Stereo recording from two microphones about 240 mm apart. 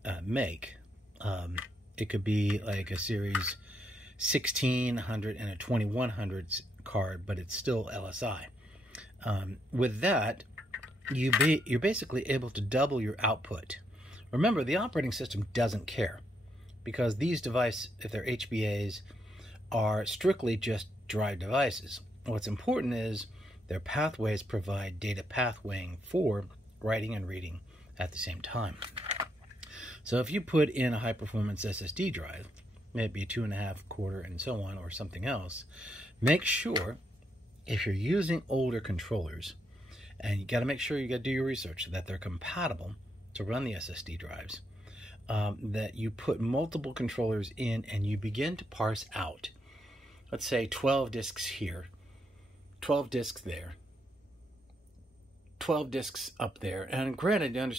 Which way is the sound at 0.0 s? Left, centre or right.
Centre.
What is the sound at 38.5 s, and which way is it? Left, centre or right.
Speech, centre.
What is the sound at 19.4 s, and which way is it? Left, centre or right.
Speech, centre.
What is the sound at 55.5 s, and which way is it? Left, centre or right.
Speech, centre.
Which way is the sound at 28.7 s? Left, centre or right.
Right.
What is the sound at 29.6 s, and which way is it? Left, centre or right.
Speech, centre.